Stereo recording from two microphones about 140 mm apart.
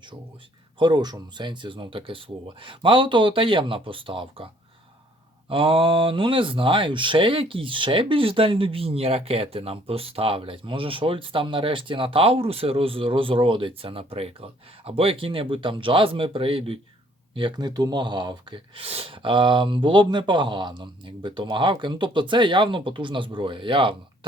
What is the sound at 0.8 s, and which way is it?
Speech, 30° right (ahead or behind).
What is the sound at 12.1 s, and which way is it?
Speech, 45° right (ahead or behind).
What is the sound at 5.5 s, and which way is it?
Speech, 40° right (ahead or behind).